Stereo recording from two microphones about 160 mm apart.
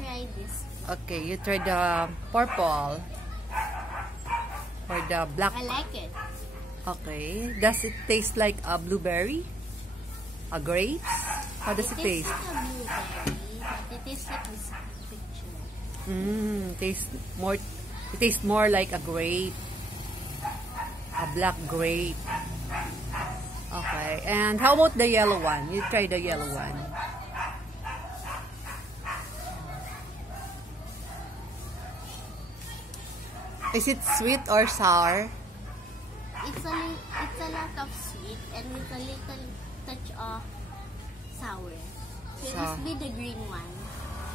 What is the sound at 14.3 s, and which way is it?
Speech, centre (ahead or behind).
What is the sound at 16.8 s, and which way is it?
A woman's voice, 10° right (ahead or behind).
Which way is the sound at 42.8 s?
Centre (ahead or behind).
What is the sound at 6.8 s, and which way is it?
A woman's voice, 10° right (ahead or behind).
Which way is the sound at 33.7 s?
20° right (ahead or behind).